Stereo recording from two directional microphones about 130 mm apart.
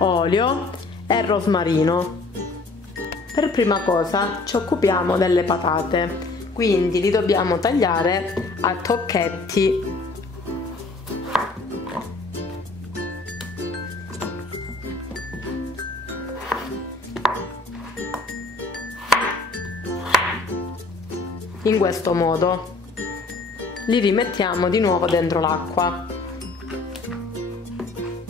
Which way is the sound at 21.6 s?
25° left (ahead or behind).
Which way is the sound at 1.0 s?
40° left (ahead or behind).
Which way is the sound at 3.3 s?
35° left (ahead or behind).